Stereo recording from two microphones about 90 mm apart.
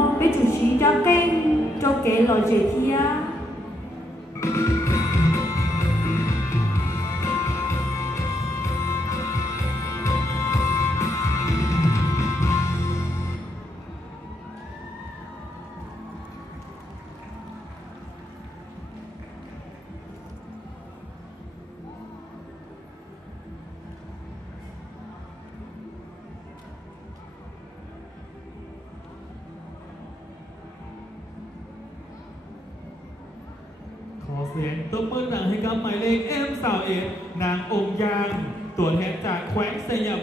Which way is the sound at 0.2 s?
30° left (ahead or behind).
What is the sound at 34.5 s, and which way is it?
Speech, 35° left (ahead or behind).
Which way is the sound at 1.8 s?
30° left (ahead or behind).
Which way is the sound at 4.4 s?
35° left (ahead or behind).